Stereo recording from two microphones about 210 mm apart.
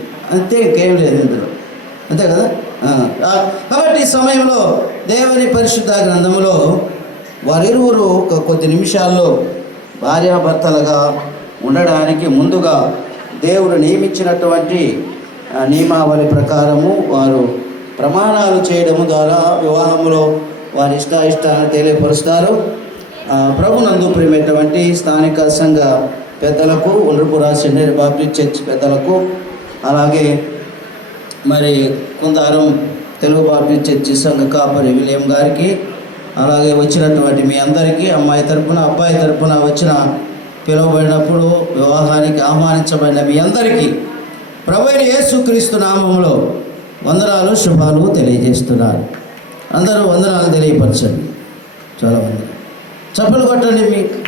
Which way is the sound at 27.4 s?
35° right (ahead or behind).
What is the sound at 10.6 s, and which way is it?
A man's voice, 15° right (ahead or behind).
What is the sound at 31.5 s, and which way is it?
A man's voice, 60° left (ahead or behind).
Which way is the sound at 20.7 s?
35° right (ahead or behind).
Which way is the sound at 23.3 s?
55° right (ahead or behind).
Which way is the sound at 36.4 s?
55° left (ahead or behind).